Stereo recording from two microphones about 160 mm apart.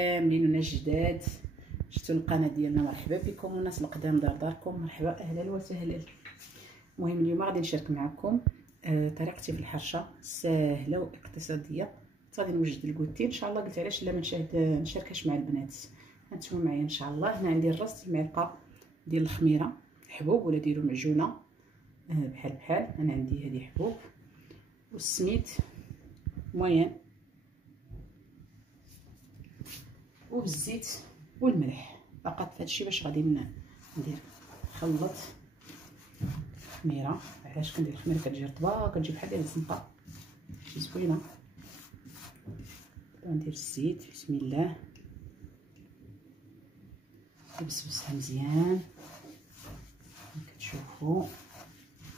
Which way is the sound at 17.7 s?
50° right (ahead or behind).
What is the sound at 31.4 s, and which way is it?
Speech, 50° right (ahead or behind).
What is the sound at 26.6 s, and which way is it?
Speech, 40° right (ahead or behind).